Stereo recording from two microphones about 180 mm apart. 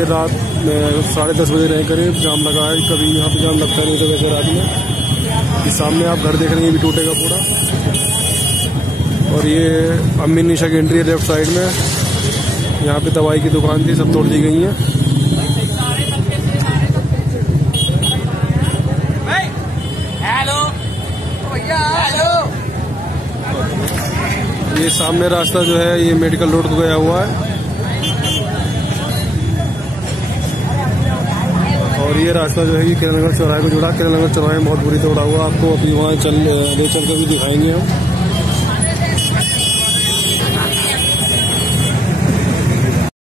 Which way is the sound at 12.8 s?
Centre (ahead or behind).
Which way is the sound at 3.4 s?
40° right (ahead or behind).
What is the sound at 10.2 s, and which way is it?
Speech, centre (ahead or behind).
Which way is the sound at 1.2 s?
20° right (ahead or behind).